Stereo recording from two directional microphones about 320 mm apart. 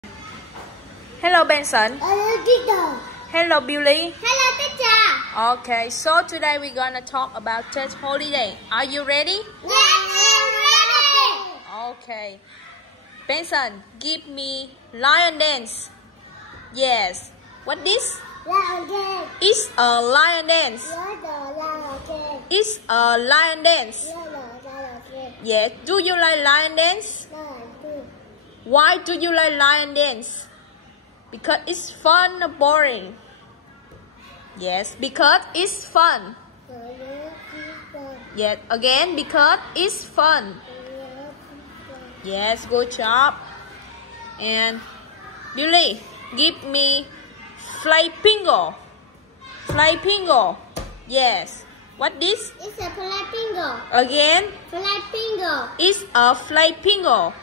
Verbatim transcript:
Hello Benson. Hello teacher. Hello Billy. Hello teacher. Okay, so today we're gonna talk about Tet holiday. Are you ready? Yes, I'm ready. Okay. Benson, give me lion dance. Yes. What this? Lion dance. It's a lion dance. It's a lion dance. Yes. Do you like lion dance? Why do you like lion dance? Because it's fun or boring? Yes, because it's fun. Yes, again, because it's fun. Yes, good job. And Billy, give me flamingo. Flamingo. Yes. What this? It's a flamingo. Again? Flamingo. It's a flamingo.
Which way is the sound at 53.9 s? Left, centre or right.
Centre.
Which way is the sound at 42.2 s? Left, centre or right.
Left.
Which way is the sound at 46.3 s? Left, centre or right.
Left.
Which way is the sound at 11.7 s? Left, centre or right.
Centre.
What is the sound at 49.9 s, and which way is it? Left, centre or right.
A woman's voice, left.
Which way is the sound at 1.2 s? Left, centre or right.
Centre.